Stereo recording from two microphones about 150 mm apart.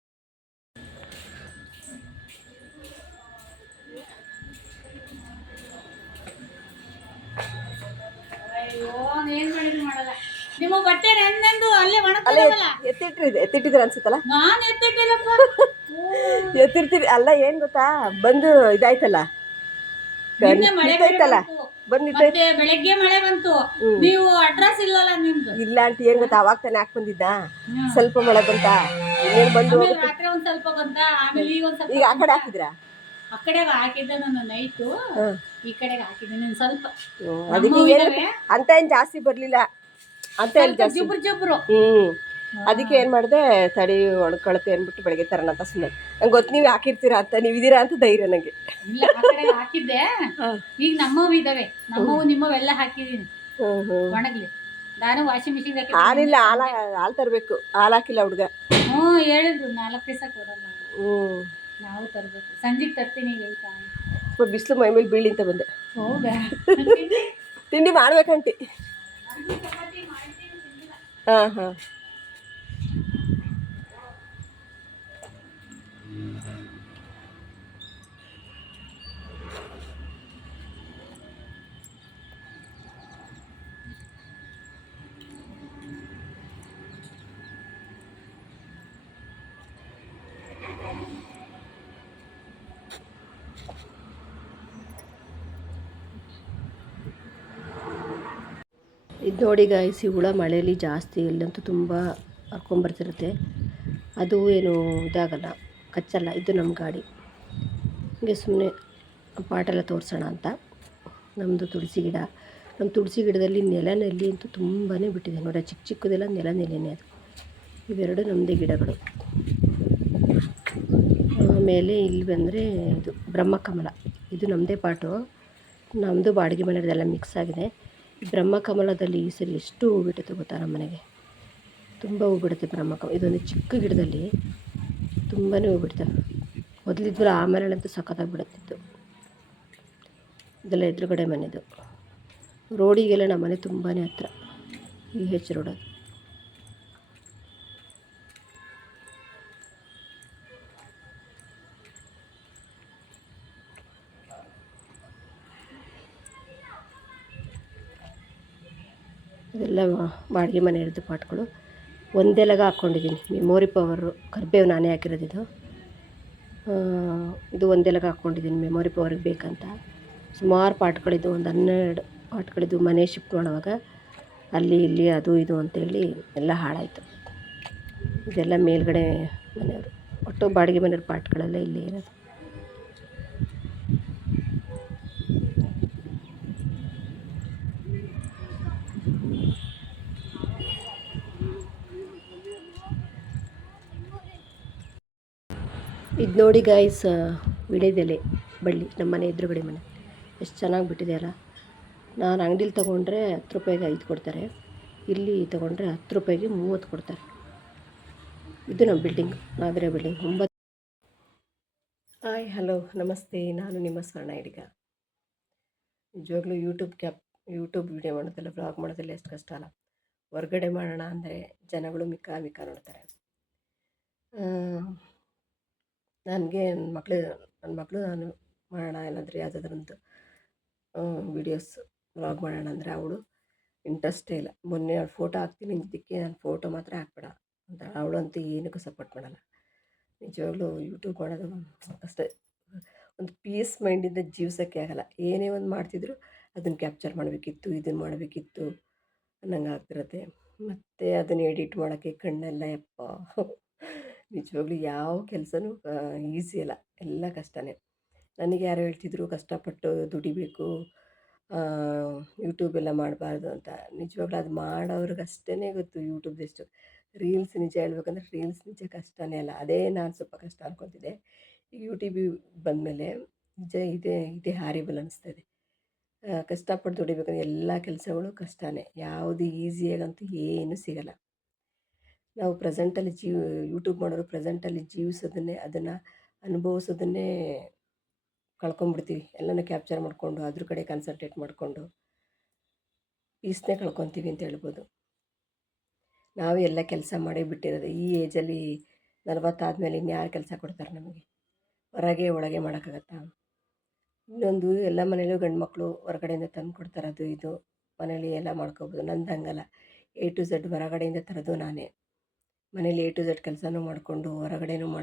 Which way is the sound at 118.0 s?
Centre (ahead or behind).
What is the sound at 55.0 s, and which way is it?
Speech, 25° left (ahead or behind).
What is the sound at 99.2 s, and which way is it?
A woman's voice, centre (ahead or behind).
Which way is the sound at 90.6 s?
5° left (ahead or behind).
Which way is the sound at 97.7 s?
10° right (ahead or behind).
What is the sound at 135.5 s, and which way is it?
Speech, 5° right (ahead or behind).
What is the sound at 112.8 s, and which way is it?
Speech, centre (ahead or behind).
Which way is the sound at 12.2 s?
25° left (ahead or behind).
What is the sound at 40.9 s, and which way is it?
A woman's voice, 20° left (ahead or behind).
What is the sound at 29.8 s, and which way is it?
A woman's voice, 50° left (ahead or behind).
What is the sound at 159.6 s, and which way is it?
A man's voice, 5° right (ahead or behind).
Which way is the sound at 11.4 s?
35° left (ahead or behind).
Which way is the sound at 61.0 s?
5° left (ahead or behind).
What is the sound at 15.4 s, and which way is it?
A child's voice, 25° left (ahead or behind).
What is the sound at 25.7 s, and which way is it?
A woman's voice, 15° left (ahead or behind).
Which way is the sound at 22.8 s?
40° left (ahead or behind).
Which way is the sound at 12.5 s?
35° left (ahead or behind).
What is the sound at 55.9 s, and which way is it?
A woman's voice, 5° left (ahead or behind).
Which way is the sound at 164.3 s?
5° right (ahead or behind).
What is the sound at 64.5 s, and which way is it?
A woman's voice, 5° left (ahead or behind).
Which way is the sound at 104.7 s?
10° left (ahead or behind).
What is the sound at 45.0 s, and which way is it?
A woman's voice, 5° left (ahead or behind).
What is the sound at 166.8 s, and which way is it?
Speech, 15° left (ahead or behind).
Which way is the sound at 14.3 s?
40° left (ahead or behind).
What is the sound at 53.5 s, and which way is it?
A woman's voice, 10° left (ahead or behind).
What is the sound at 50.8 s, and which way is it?
Speech, 25° left (ahead or behind).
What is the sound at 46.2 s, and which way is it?
A woman's voice, 20° left (ahead or behind).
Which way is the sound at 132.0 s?
Centre (ahead or behind).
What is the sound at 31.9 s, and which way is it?
A woman's voice, 25° left (ahead or behind).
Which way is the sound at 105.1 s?
Centre (ahead or behind).